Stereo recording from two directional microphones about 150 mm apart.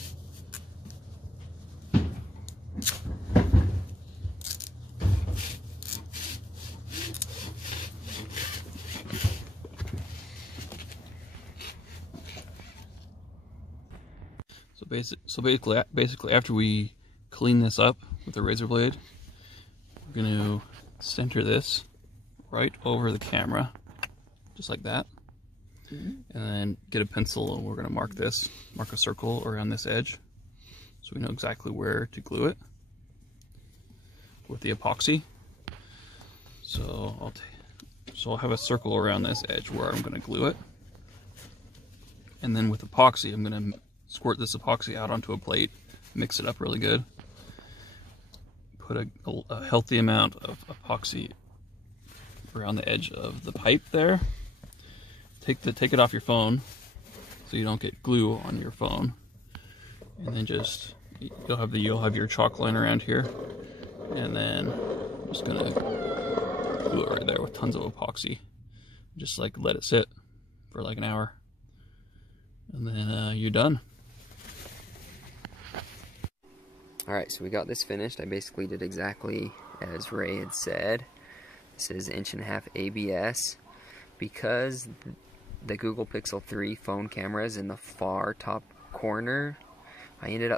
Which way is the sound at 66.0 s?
15° left (ahead or behind).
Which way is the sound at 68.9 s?
30° left (ahead or behind).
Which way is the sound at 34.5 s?
25° left (ahead or behind).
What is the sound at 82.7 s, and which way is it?
Speech, 15° left (ahead or behind).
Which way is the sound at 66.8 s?
35° left (ahead or behind).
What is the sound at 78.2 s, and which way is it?
Speech, centre (ahead or behind).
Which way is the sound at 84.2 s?
20° left (ahead or behind).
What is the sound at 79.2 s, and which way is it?
Speech, 20° left (ahead or behind).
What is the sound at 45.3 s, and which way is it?
Speech, 20° left (ahead or behind).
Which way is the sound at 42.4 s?
25° left (ahead or behind).